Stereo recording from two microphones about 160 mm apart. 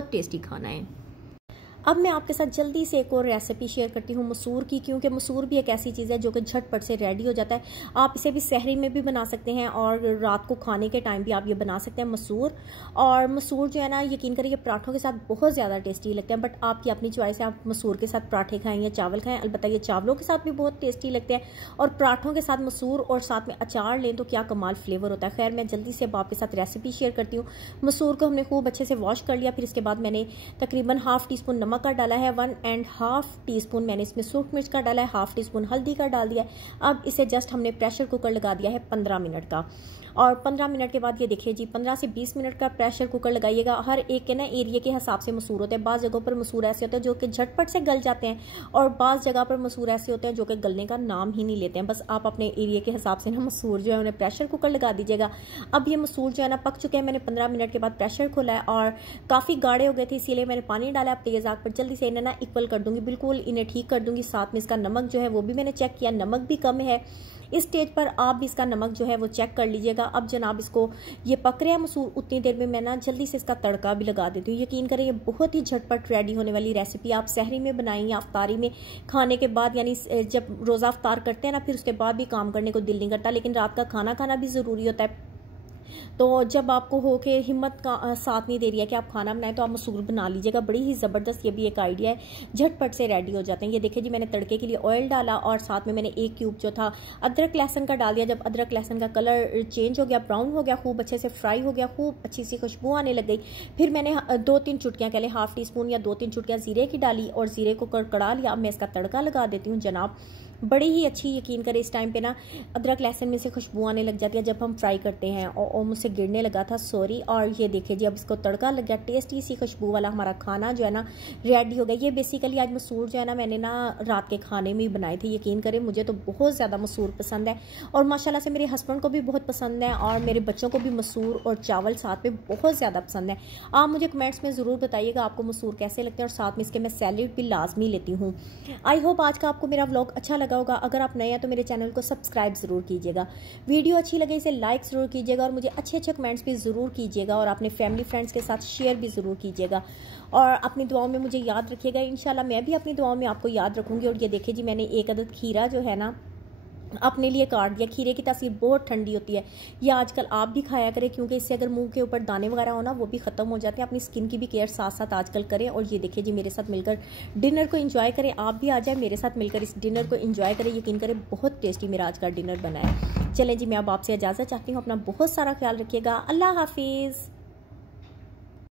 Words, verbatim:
Tasty खाना है। अब मैं आपके साथ जल्दी से एक और रेसिपी शेयर करती हूँ मसूर की, क्योंकि मसूर भी एक ऐसी चीज़ है जो कि झटपट से रेडी हो जाता है। आप इसे भी सहरी में भी बना सकते हैं और रात को खाने के टाइम भी आप ये बना सकते हैं मसूर। और मसूर जो है ना, यकीन करिए पराठों के साथ बहुत ज़्यादा टेस्टी लगते हैं, बट आपकी अपनी चॉइस है, आप मसूर के साथ पराठे खाएँ या चावल खाएँ। अलबत्ता ये चावलों के साथ भी बहुत टेस्टी लगते हैं, और पराठों के साथ मसूर और साथ में अचार लें तो क्या कमाल फ्लेवर होता है। खैर मैं जल्दी से अब आपके साथ रेसिपी शेयर करती हूँ। मसूर को हमने खूब अच्छे से वॉश कर लिया, फिर इसके बाद मैंने तकरीबन हाफ़ टी स्पून नमक का डाला है, one and half tea spoon मैंने इसमें सूख मिर्च का डाला है, हाफ टी स्पून हल्दी का डाल दिया है। अब इसे जस्ट हमने प्रेशर कुकर लगा दिया है पंद्रह मिनट का, और पंद्रह मिनट के बाद ये देखिए जी पंद्रह से बीस मिनट का प्रेशर कुकर लगाइएगा। हर एक के ना एरिया के हिसाब से मसूर होते हैं। बाज़ जगहों पर मसूर ऐसे होते हैं जो कि झटपट से गल जाते हैं, और बाज़ जगह पर मसूर ऐसे होते हैं जो कि गलने का नाम ही नहीं लेते हैं। बस आप अपने एरिया के हिसाब से ना मसूर जो है उन्हें प्रेशर कुकर लगा दीजिएगा। अब ये मसूर जो है ना पक चुके हैं। मैंने पंद्रह मिनट के बाद प्रेशर खोला है और काफ़ी गाढ़े हो गए थे, इसीलिए मैंने पानी डाला। अब तेज़ आग पर जल्दी से इन्हें ना इक्वल कर दूँगी, बिल्कुल इन्हें ठीक कर दूँगी। साथ में इसका नमक जो है वो भी मैंने चेक किया, नमक भी कम है। इस स्टेज पर आप भी इसका नमक जो है वो चेक कर लीजिएगा। अब जनाब इसको ये पक रहे हैं मसूर, उतनी देर में मैं ना जल्दी से इसका तड़का भी लगा देती हूँ। यकीन करें ये बहुत ही झटपट रेडी होने वाली रेसिपी। आप सहरी में बनाएंगे, अफ्तारी में खाने के बाद, यानी जब रोज़ा अफ्तार करते हैं ना, फिर उसके बाद भी काम करने को दिल नहीं करता, लेकिन रात का खाना खाना भी ज़रूरी होता है। तो जब आपको हो के हिम्मत का साथ नहीं दे रही है कि आप खाना बनाएं, तो आप मसूर बना लीजिएगा। बड़ी ही ज़बरदस्त ये भी एक आइडिया है, झटपट से रेडी हो जाते हैं। ये देखिए जी मैंने तड़के के लिए ऑयल डाला, और साथ में मैंने एक क्यूब जो था अदरक लहसुन का डाल दिया। जब अदरक लहसुन का कलर चेंज हो गया, ब्राउन हो गया, खूब अच्छे से फ्राई हो गया, खूब अच्छी सी खुशबू आने लग गई, फिर मैंने दो तीन चुटकियाँ कह लें हाफ टी स्पून या दो तीन चुटकियाँ ज़ीरे की डाली, और ज़ीरे को कड़कड़ा लिया। अब मैं इसका तड़का लगा देती हूँ जनाब। बड़ी ही अच्छी, यकीन करें इस टाइम पे ना अदरक लहसुन में से खुशबू आने लग जाती है जब हम फ्राई करते हैं, और, और मुझसे गिरने लगा था सॉरी। और ये देखिए जी अब इसको तड़का लग गया, टेस्टी सी खुशबू वाला हमारा खाना जो है ना रेडी हो गया। ये बेसिकली आज मसूर जो है ना मैंने ना रात के खाने में ही बनाए थे। यकीन करें मुझे तो बहुत ज़्यादा मसूर पसंद है, और माशाल्लाह से मेरे हस्बैंड को भी बहुत पसंद है, और मेरे बच्चों को भी मसूर और चावल साथ में बहुत ज़्यादा पसंद है। आप मुझे कमेंट्स में ज़रूर बताइएगा आपको मसूर कैसे लगते हैं, और साथ में इसके मैं सैलेड भी लाजमी लेती हूँ। आई होप आज का आपको मेरा व्लॉग अच्छा लगा होगा। अगर आप नए हैं तो मेरे चैनल को सब्सक्राइब ज़रूर कीजिएगा। वीडियो अच्छी लगे इसे लाइक ज़रूर कीजिएगा, और मुझे अच्छे अच्छे कमेंट्स भी ज़रूर कीजिएगा, और अपने फैमिली फ्रेंड्स के साथ शेयर भी ज़रूर कीजिएगा, और अपनी दुआओं में मुझे याद रखिएगा। इंशाल्लाह मैं भी अपनी दुआओं में आपको याद रखूँगी। और ये देखिए जी मैंने एक अदद खीरा जो है ना अपने लिए काट दिया। खीरे की तासीर बहुत ठंडी होती है, ये आजकल आप भी खाया करें, क्योंकि इससे अगर मुंह के ऊपर दाने वगैरह हो ना वो भी ख़त्म हो जाते हैं। अपनी स्किन की भी केयर साथ साथ आजकल करें। और ये देखिए जी मेरे साथ मिलकर डिनर को एंजॉय करें। आप भी आ जाए मेरे साथ मिलकर इस डिनर को एंजॉय करें। यकीन करें बहुत टेस्टी मेरा आज का डिनर बना है। चलें जी मैं अब आपसे इजाज़त चाहती हूँ। अपना बहुत सारा ख्याल रखिएगा। अल्लाह हाफिज़।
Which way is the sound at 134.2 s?
30° right (ahead or behind).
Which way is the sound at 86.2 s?
30° right (ahead or behind).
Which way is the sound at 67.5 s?
30° right (ahead or behind).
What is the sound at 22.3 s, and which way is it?
A woman's voice, 30° right (ahead or behind).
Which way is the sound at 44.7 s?
30° right (ahead or behind).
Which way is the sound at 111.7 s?
30° right (ahead or behind).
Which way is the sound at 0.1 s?
25° right (ahead or behind).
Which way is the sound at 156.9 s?
30° right (ahead or behind).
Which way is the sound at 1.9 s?
30° right (ahead or behind).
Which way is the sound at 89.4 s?
30° right (ahead or behind).